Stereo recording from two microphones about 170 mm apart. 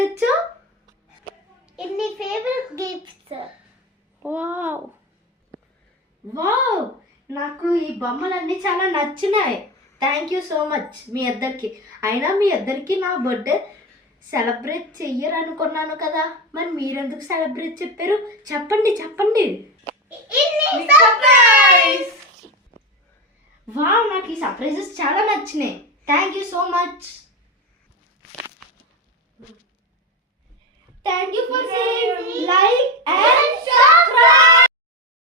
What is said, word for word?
इनकी favourite gifts wow wow నాకు ఈ బొమ్మలన్నీ చాలా నచ్చినాయి థాంక్యూ సో మచ్ మీ ఇద్దరికి అయినా మీ ఇద్దరికి నా బర్త్డే సెలబ్రేట్ చెయ్యరు అనుకున్నాను కదా మరి మీరు ఎందుకు సెలబ్రేట్ చెప్పారు చెప్పండి చెప్పండి సర్ప్రైజ్ వావ్ నాకు ఈ సర్ప్రైజెస్ చాలా నచ్చినాయి thank you so much Thank you for saying like and subscribe.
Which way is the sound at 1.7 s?
Centre (ahead or behind).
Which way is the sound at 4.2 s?
10° right (ahead or behind).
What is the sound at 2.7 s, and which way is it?
Child singing, 20° right (ahead or behind).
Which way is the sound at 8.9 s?
25° right (ahead or behind).